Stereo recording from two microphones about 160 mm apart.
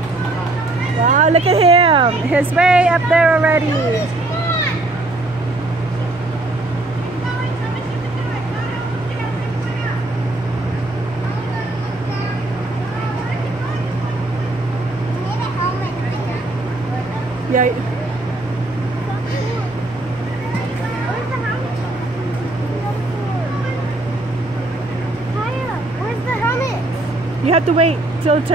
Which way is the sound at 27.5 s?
40° right (ahead or behind).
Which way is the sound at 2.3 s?
5° right (ahead or behind).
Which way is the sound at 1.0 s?
50° right (ahead or behind).